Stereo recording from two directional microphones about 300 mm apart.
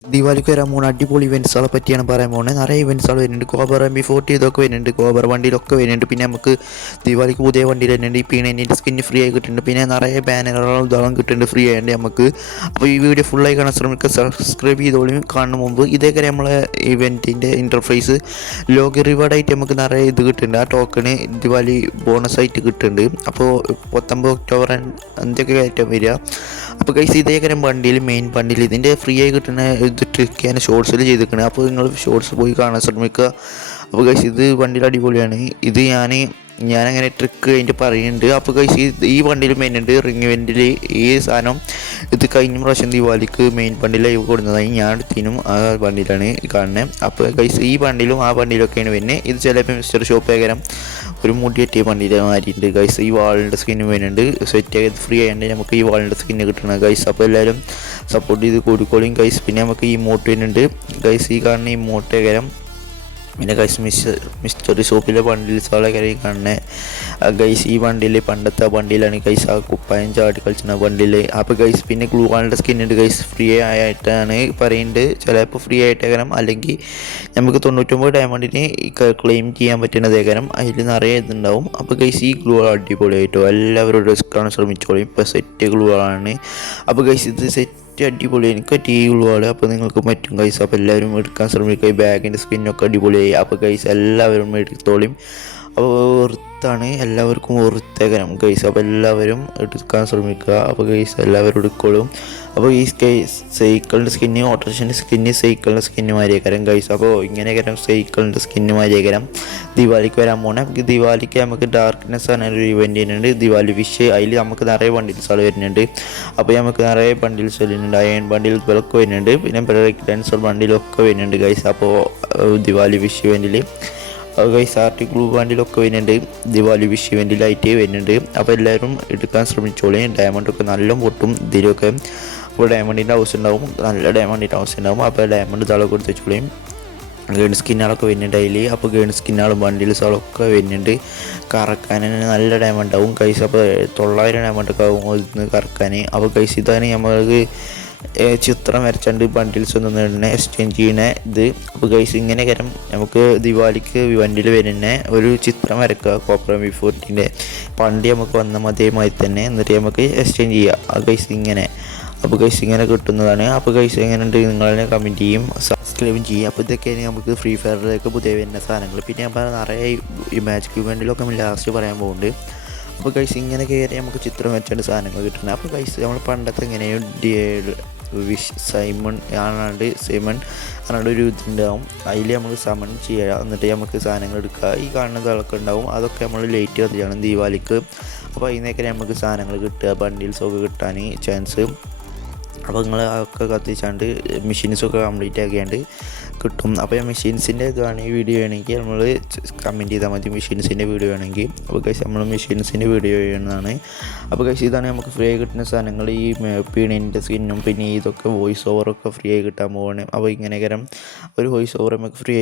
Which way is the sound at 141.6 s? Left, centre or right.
Right.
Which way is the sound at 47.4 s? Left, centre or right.
Right.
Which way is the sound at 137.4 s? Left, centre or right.
Right.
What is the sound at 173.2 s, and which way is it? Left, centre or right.
Speech, right.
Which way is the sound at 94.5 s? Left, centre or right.
Right.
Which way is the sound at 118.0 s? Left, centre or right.
Right.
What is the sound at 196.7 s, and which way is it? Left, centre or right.
Speech, right.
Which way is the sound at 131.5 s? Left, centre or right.
Right.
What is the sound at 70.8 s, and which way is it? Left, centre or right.
Speech, right.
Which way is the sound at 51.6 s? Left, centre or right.
Right.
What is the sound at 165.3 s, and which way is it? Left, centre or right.
Speech, right.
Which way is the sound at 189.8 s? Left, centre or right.
Right.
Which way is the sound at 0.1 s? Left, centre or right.
Right.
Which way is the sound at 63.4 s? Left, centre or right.
Right.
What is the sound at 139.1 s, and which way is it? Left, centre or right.
Speech, right.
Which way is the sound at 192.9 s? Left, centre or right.
Right.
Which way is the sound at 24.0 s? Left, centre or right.
Right.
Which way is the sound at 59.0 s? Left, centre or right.
Right.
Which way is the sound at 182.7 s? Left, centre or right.
Right.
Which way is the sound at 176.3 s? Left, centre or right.
Right.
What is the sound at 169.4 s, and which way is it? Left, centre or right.
Speech, right.